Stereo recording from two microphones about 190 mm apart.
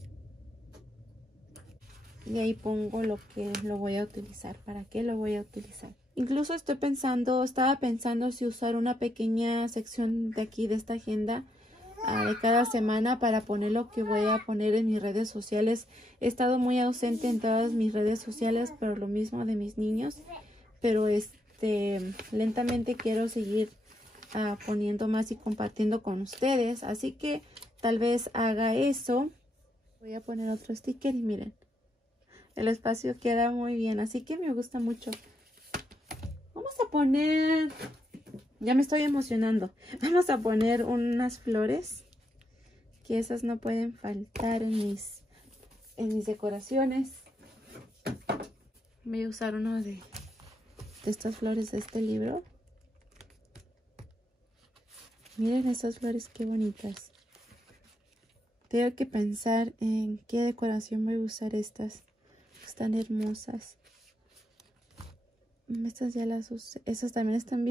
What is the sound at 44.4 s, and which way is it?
Speech, 30° right (ahead or behind).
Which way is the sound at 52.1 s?
40° right (ahead or behind).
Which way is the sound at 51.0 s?
30° right (ahead or behind).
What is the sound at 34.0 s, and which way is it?
Speech, 20° right (ahead or behind).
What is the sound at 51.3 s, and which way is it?
Speech, 50° right (ahead or behind).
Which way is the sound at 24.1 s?
45° right (ahead or behind).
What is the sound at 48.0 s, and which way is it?
Door, 60° right (ahead or behind).